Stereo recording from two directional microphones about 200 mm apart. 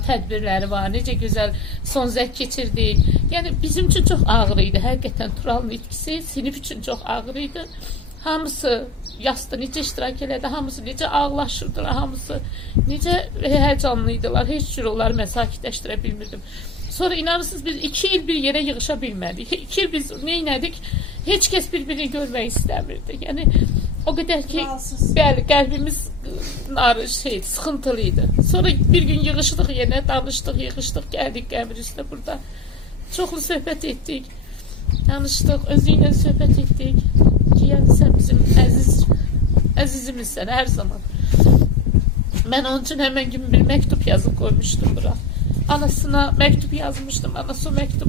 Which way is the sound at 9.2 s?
5° left (ahead or behind).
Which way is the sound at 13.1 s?
Centre (ahead or behind).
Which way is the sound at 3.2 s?
5° left (ahead or behind).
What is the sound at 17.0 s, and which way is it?
A woman's voice, centre (ahead or behind).